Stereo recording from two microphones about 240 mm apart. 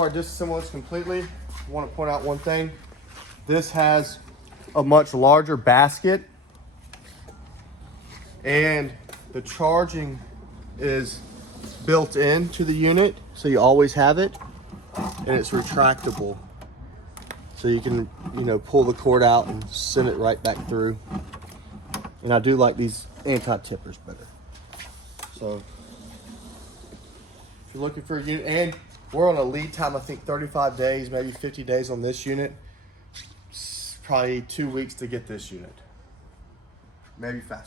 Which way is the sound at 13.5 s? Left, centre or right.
Centre.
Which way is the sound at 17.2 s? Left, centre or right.
Right.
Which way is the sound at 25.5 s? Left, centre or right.
Right.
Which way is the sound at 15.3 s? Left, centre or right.
Right.